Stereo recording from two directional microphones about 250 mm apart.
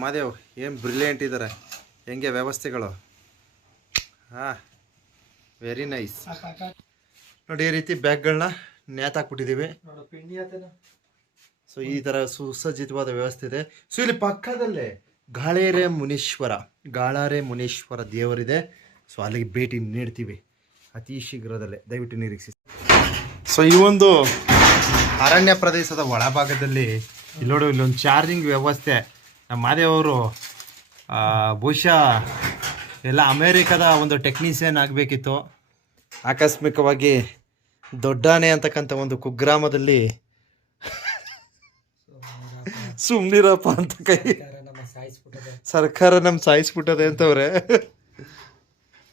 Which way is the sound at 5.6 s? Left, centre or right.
Centre.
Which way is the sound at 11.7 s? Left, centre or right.
Centre.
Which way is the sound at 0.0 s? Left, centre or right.
Centre.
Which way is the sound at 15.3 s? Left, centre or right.
Centre.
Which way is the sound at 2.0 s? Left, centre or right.
Centre.